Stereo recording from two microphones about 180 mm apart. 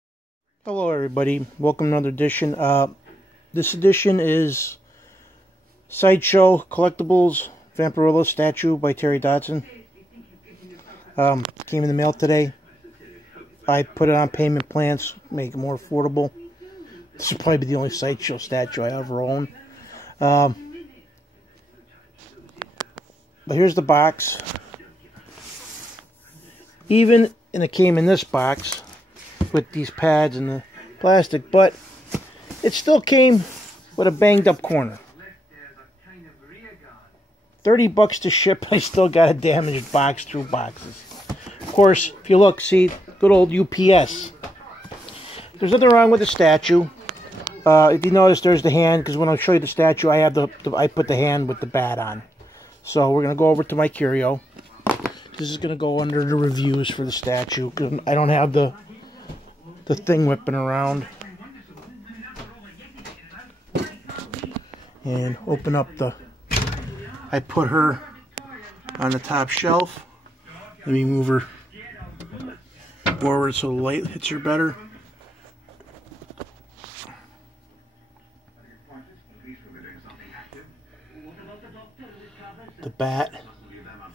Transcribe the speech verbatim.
Hello everybody, welcome to another edition. Uh, this edition is Sideshow Collectibles Vampirella statue by Terry Dodson. Um, came in the mail today. I put it on payment plans, make it more affordable. This will probably be the only Sideshow statue I ever own. Um, but here's the box. Even, and it came in this box with these pads and the plastic, but it still came with a banged up corner. thirty bucks to ship. I still got a damaged box through boxes. Of course, if you look, see, good old U P S. There's nothing wrong with the statue. Uh, if you notice, there's the hand, because when I show you the statue, I have the, the I put the hand with the bat on. So we're gonna go over to my curio. This is gonna go under the reviews for the statue, because I don't have the the thing whipping around. And open up the, I put her on the top shelf. Let me move her forward so the light hits her better. The bat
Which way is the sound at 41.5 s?
40° left (ahead or behind).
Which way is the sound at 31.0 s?
25° left (ahead or behind).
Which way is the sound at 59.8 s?
15° left (ahead or behind).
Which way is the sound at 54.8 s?
5° left (ahead or behind).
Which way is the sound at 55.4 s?
25° left (ahead or behind).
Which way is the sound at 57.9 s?
35° left (ahead or behind).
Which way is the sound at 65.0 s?
20° left (ahead or behind).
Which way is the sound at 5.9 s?
10° left (ahead or behind).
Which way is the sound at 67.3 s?
5° right (ahead or behind).